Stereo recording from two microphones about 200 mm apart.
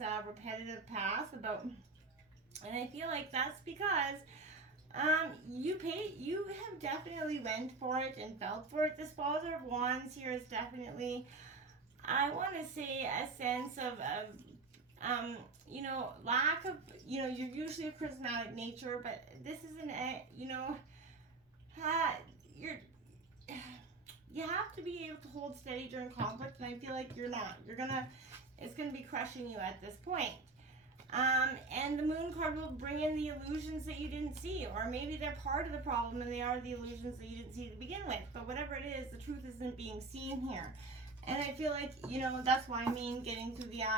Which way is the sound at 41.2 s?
30° right (ahead or behind).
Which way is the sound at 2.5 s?
35° right (ahead or behind).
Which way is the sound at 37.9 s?
35° right (ahead or behind).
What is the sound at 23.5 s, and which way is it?
Cough, 35° right (ahead or behind).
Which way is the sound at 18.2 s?
30° right (ahead or behind).